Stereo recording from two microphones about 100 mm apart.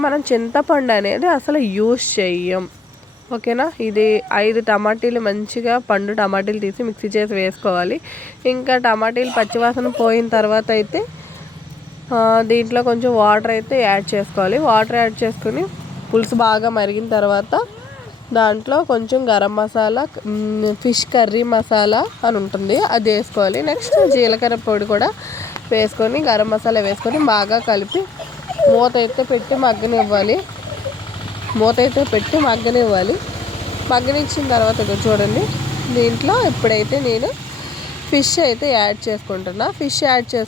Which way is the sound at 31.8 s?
50° left (ahead or behind).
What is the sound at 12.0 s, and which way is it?
Speech, 25° left (ahead or behind).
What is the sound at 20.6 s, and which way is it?
Speech, 50° left (ahead or behind).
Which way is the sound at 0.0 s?
15° left (ahead or behind).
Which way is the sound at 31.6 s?
30° left (ahead or behind).